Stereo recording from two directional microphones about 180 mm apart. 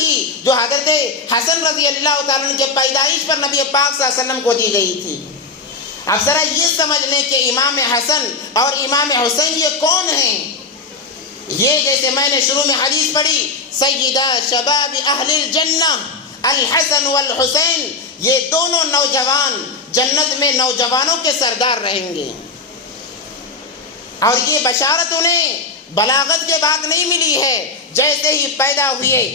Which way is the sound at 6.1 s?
15° left (ahead or behind).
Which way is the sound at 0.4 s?
20° left (ahead or behind).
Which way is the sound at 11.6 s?
15° left (ahead or behind).